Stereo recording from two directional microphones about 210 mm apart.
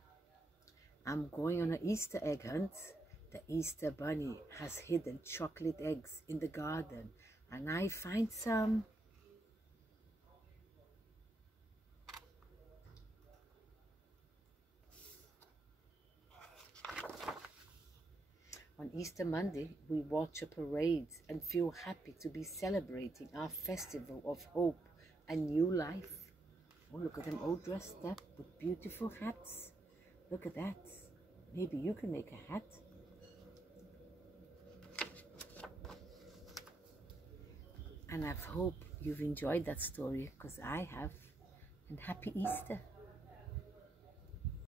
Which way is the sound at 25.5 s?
15° left (ahead or behind).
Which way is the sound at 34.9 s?
5° left (ahead or behind).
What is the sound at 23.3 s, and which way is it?
Speech, centre (ahead or behind).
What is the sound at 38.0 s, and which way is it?
Speech, 15° left (ahead or behind).